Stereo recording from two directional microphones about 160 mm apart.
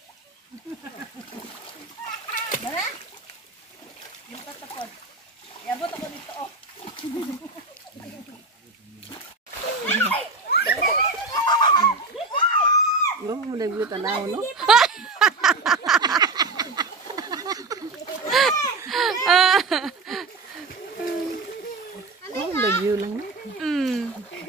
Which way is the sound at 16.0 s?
25° right (ahead or behind).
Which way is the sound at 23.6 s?
Centre (ahead or behind).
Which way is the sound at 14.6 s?
5° right (ahead or behind).